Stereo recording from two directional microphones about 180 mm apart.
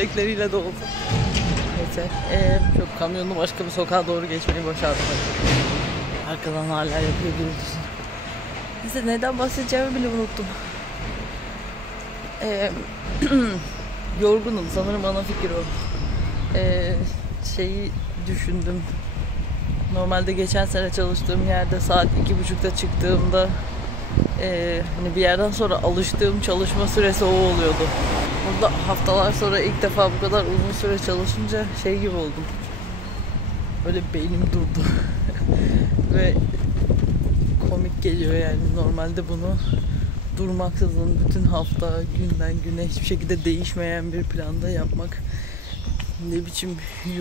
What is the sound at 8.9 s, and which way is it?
Speech, 10° right (ahead or behind).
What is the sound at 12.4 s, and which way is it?
Speech, 15° right (ahead or behind).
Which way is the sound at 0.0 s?
15° right (ahead or behind).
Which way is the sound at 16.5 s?
20° right (ahead or behind).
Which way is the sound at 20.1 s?
10° right (ahead or behind).